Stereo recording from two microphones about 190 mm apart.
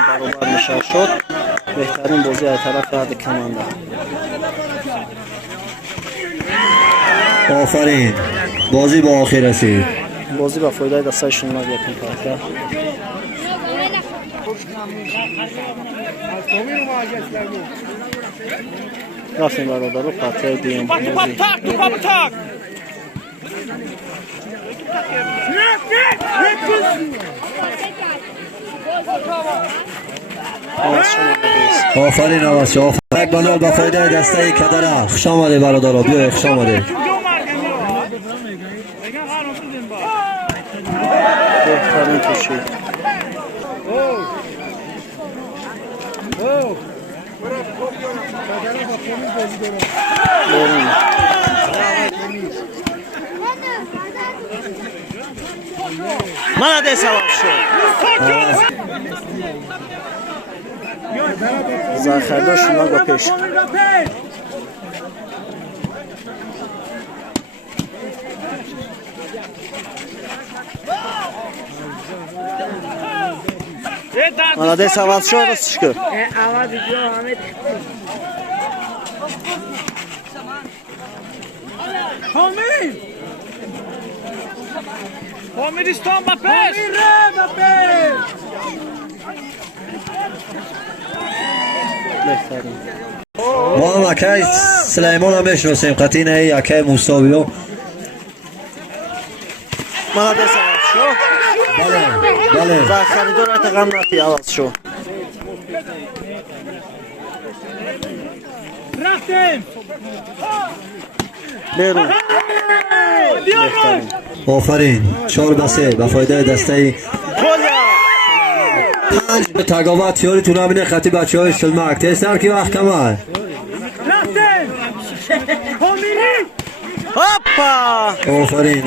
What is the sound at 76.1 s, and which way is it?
Speech, 55° left (ahead or behind).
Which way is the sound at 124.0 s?
60° left (ahead or behind).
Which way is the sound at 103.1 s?
65° left (ahead or behind).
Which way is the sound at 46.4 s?
55° left (ahead or behind).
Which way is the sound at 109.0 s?
75° left (ahead or behind).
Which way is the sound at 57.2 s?
50° left (ahead or behind).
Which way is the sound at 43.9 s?
50° left (ahead or behind).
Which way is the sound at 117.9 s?
50° left (ahead or behind).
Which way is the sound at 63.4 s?
60° left (ahead or behind).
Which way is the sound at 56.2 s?
Centre (ahead or behind).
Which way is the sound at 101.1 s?
80° left.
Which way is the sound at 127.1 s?
15° left (ahead or behind).